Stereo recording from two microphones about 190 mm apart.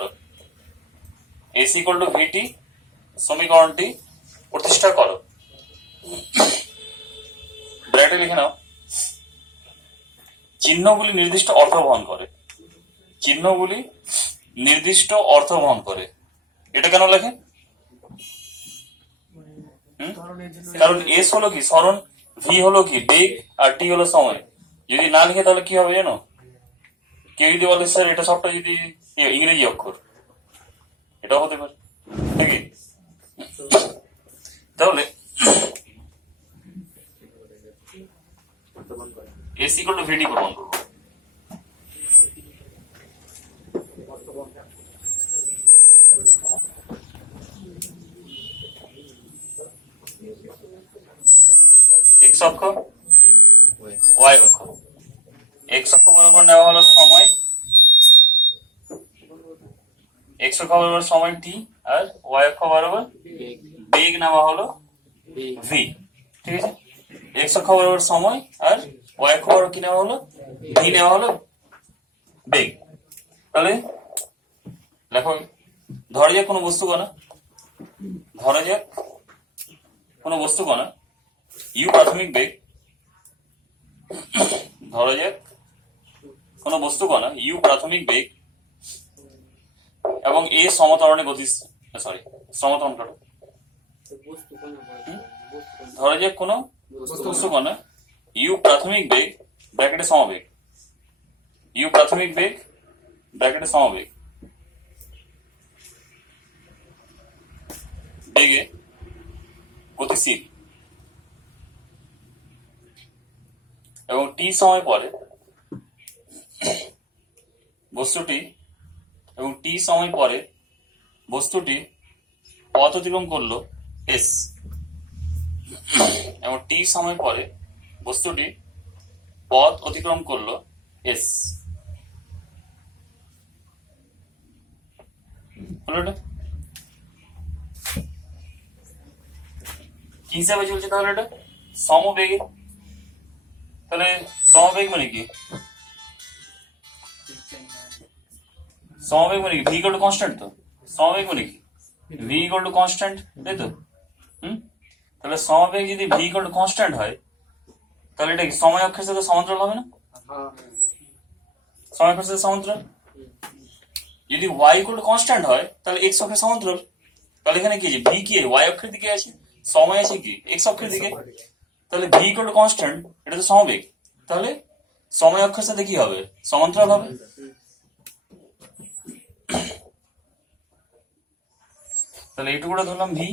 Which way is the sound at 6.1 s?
20° right (ahead or behind).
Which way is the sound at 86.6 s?
25° right (ahead or behind).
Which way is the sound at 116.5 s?
20° right (ahead or behind).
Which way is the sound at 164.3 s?
20° right (ahead or behind).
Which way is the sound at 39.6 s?
10° right (ahead or behind).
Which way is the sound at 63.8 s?
15° right (ahead or behind).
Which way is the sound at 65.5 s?
15° right (ahead or behind).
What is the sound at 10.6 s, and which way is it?
Speech, 25° right (ahead or behind).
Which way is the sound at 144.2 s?
25° right (ahead or behind).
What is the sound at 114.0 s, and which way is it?
Speech, 25° right (ahead or behind).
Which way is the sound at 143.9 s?
10° right (ahead or behind).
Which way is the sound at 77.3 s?
20° right (ahead or behind).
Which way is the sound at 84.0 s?
25° right (ahead or behind).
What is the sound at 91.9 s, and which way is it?
Speech, 25° right (ahead or behind).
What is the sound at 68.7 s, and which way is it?
A man's voice, 20° right (ahead or behind).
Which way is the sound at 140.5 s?
10° right (ahead or behind).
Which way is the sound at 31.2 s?
25° right (ahead or behind).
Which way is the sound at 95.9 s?
25° right (ahead or behind).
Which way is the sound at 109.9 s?
25° right (ahead or behind).